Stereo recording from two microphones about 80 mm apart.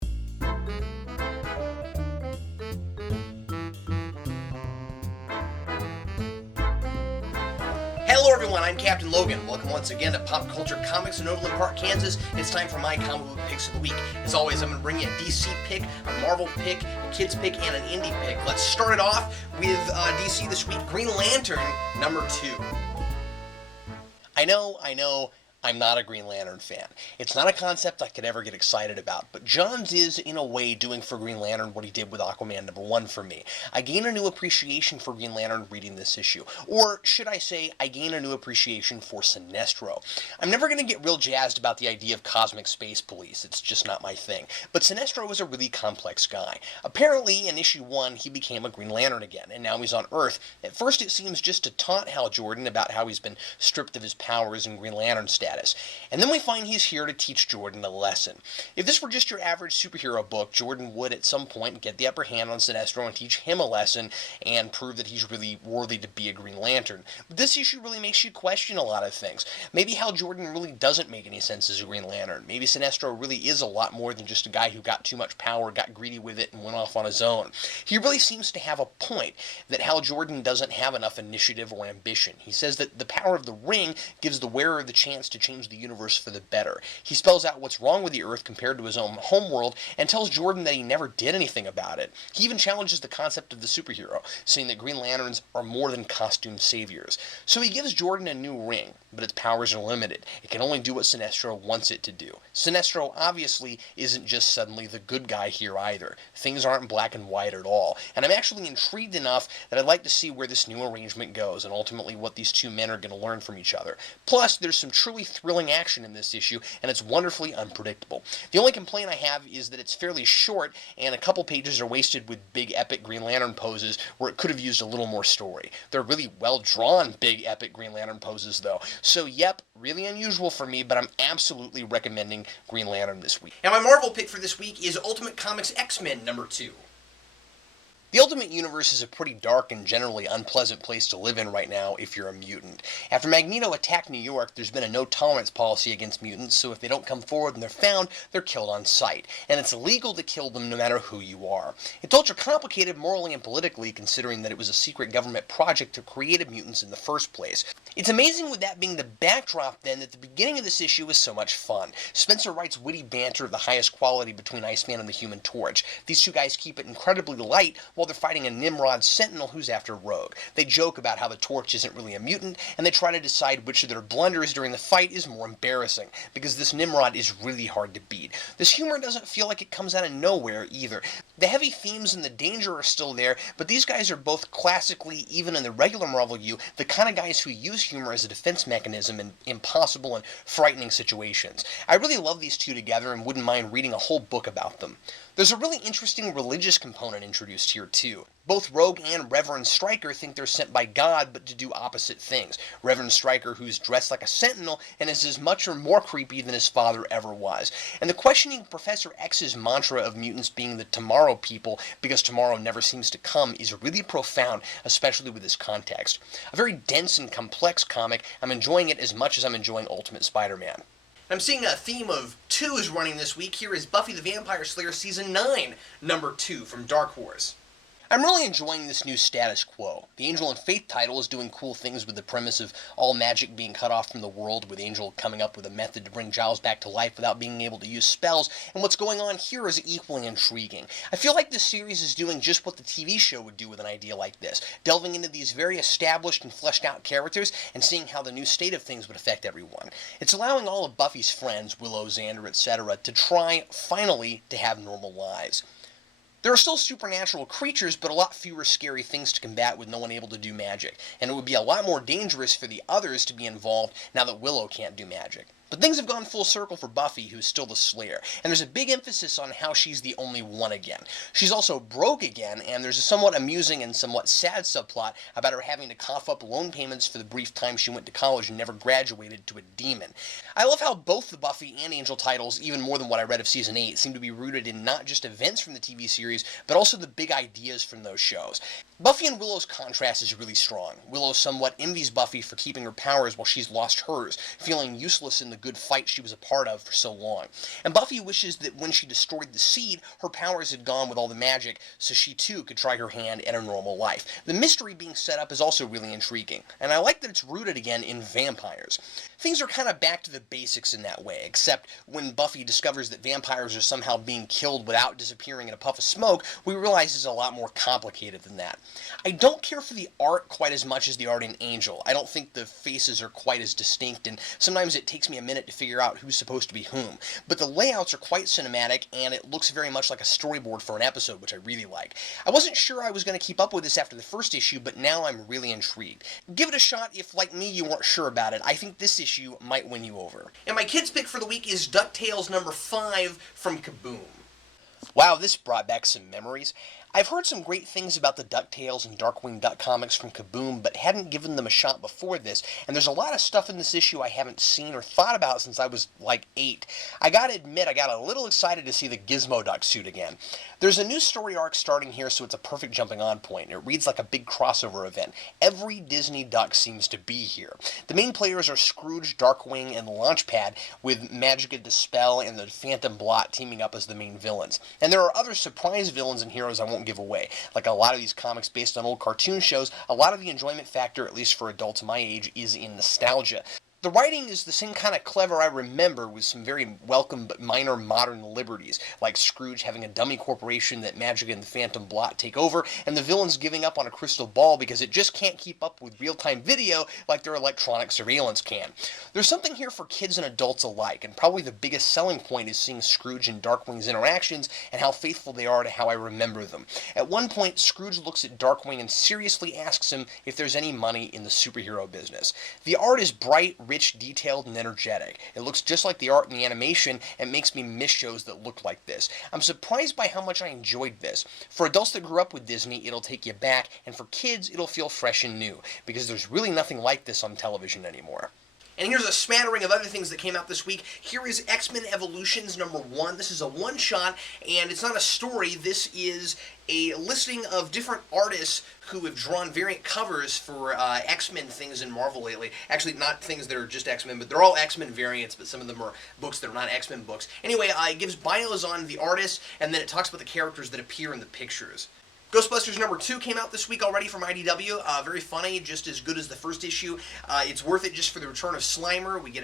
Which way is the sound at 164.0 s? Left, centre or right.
Left.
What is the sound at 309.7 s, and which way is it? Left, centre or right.
Speech, left.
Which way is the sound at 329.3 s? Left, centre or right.
Left.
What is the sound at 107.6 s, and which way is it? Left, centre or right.
Speech, left.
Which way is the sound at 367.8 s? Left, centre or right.
Left.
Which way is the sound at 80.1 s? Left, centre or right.
Left.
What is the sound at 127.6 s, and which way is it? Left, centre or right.
Speech, left.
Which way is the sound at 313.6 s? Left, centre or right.
Left.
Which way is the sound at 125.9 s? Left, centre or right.
Left.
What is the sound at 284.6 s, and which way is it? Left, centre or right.
Speech, left.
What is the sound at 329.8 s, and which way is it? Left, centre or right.
Speech, left.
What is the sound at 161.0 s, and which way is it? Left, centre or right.
Speech, left.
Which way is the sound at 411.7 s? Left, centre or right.
Left.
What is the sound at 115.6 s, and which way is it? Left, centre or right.
Speech, left.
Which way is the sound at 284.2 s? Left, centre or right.
Left.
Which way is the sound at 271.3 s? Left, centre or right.
Left.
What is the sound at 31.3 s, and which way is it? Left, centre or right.
Speech, left.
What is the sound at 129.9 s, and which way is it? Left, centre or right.
Speech, left.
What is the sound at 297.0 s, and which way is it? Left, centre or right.
Speech, left.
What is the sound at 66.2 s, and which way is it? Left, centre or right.
Speech, left.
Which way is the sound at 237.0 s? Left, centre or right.
Left.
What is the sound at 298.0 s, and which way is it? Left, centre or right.
Speech, left.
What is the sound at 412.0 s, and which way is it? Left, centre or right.
Speech, left.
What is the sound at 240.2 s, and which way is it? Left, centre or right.
Speech, left.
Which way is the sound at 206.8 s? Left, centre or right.
Left.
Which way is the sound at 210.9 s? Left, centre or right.
Left.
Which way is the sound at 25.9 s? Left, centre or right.
Left.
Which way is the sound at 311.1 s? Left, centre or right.
Left.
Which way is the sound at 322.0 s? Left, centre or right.
Left.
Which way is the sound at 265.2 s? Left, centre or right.
Left.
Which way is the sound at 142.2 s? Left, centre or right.
Left.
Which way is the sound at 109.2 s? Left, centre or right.
Left.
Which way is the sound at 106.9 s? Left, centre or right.
Left.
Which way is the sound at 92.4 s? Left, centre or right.
Left.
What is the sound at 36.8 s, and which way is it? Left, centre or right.
Speech, centre.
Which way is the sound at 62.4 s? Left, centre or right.
Centre.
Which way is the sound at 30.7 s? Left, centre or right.
Left.